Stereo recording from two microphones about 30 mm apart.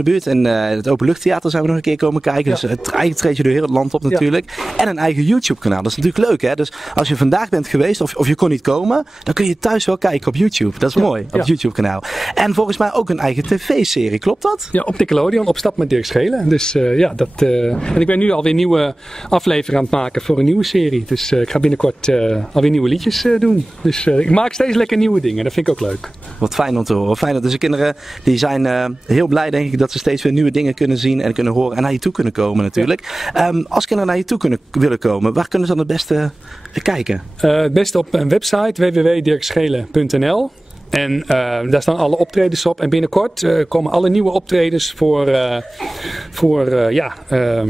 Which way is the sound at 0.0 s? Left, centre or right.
Centre.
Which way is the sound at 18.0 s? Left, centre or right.
Left.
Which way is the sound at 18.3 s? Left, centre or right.
Left.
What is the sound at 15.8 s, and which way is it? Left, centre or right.
Speech, centre.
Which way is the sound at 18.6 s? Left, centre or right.
Centre.